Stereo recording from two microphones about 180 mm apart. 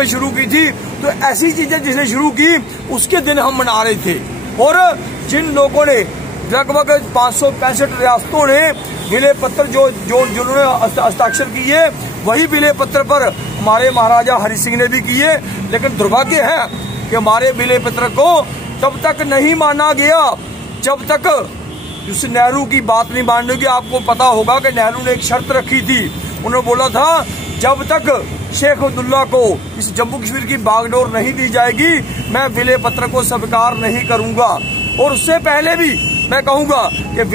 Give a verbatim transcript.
शुरू की थी, तो ऐसी चीजें जिसने शुरू की उसके दिन हम मना रहे थे। और जिन लोगों ने लगभग पाँच सौ पैंसठ रियासतों ने विलय पत्र जो जो जिन्होंने हस्ताक्षर किए, वही विलय पत्र पर हमारे महाराजा हरि सिंह ने भी किए। लेकिन दुर्भाग्य है कि हमारे विलय पत्र को तब तक नहीं माना गया जब तक उस नेहरू की बात नहीं मान लेगी। आपको पता होगा कि नेहरू ने एक शर्त रखी थी, उन्होंने बोला था जब तक शेख अब्दुल्ला को इस जम्मू कश्मीर की बागडोर नहीं दी जाएगी मैं विलय पत्र को स्वीकार नहीं करूंगा। और उससे पहले भी मैं कहूंगा कि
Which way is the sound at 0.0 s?
20° left (ahead or behind).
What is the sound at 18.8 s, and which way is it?
Speech, 25° left (ahead or behind).